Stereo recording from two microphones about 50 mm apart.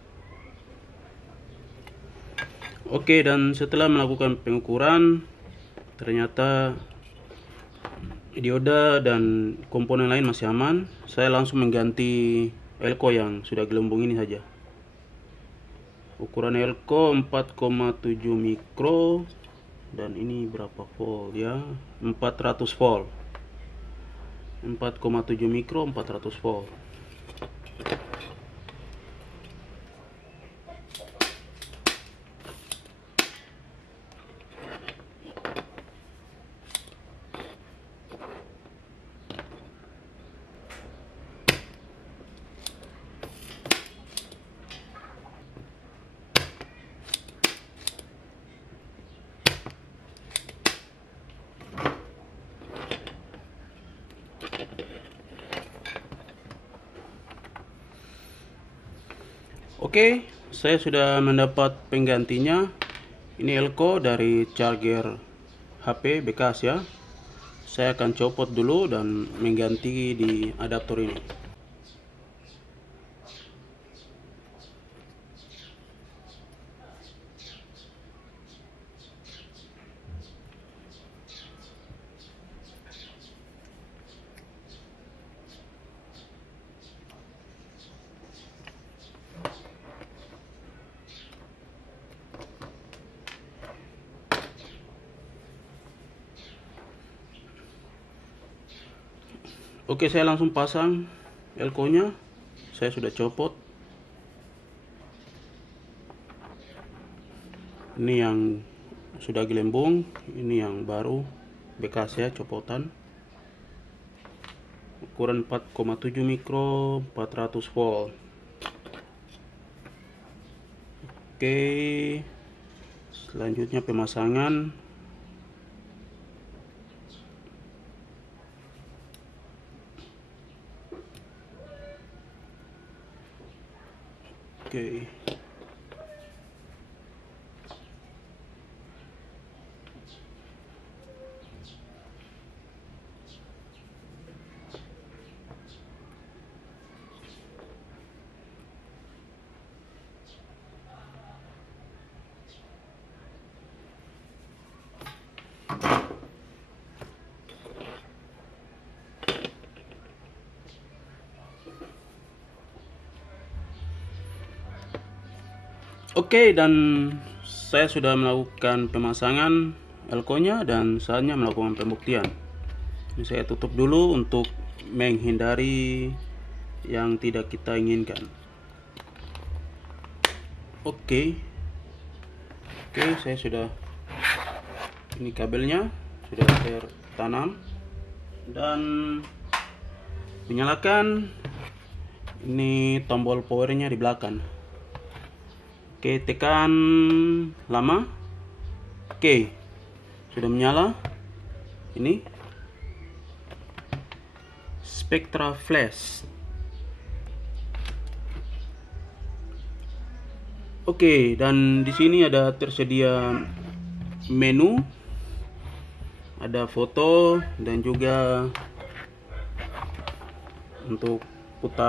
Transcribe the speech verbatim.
Oke, dan setelah melakukan pengukuran, ternyata dioda dan komponen lain masih aman. Saya langsung mengganti elko yang sudah gelembung ini saja. Ukuran elko empat koma tujuh mikro, dan ini berapa volt ya? empat ratus volt. empat koma tujuh mikro, empat ratus volt. Oke, saya sudah mendapat penggantinya. Ini elko dari charger H P bekas ya. Saya akan copot dulu dan mengganti di adaptor ini. Oke, saya langsung pasang elko-nya. Saya sudah copot. Ini yang sudah gelembung, ini yang baru bekas ya, copotan. Ukuran empat koma tujuh mikro, empat ratus volt. Oke. Selanjutnya pemasangan. Oke. Oke, dan saya sudah melakukan pemasangan elko-nya dan saatnya melakukan pembuktian. Ini saya tutup dulu untuk menghindari yang tidak kita inginkan. Oke. Oke, saya sudah, ini kabelnya sudah tertanam dan menyalakan. Ini tombol powernya di belakang. Oke, tekan lama. Oke, sudah menyala. Ini Spectra Flash. Oke, dan di sini ada tersedia menu, ada foto dan juga untuk putar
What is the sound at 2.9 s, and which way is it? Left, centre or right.
Speech, left.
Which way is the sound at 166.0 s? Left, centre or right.
Left.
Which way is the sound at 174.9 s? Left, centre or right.
Left.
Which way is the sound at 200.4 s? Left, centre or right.
Centre.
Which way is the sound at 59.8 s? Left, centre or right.
Left.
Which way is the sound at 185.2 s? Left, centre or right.
Left.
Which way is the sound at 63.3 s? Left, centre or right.
Left.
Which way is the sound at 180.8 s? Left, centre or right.
Left.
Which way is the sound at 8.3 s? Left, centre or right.
Centre.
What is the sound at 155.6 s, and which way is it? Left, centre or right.
Wood, centre.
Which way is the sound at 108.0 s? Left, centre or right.
Centre.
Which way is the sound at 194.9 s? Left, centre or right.
Centre.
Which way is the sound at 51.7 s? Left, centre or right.
Centre.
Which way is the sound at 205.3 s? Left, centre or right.
Centre.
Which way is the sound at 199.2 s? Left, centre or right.
Left.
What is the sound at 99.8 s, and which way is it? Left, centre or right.
Speech, left.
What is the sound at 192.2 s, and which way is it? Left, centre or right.
Speech, centre.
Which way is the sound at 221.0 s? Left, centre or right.
Centre.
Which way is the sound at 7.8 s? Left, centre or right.
Left.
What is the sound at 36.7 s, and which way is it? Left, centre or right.
Scissors, left.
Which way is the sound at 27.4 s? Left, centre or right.
Centre.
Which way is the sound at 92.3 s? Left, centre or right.
Centre.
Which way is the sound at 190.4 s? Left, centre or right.
Centre.